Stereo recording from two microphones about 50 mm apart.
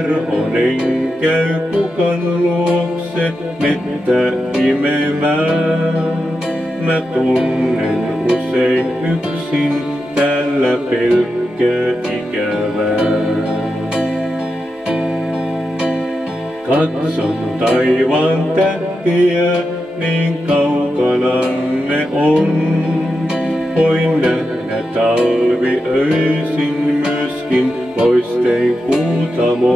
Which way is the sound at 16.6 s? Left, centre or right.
Right.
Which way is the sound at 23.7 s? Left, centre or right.
Right.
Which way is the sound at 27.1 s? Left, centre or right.
Right.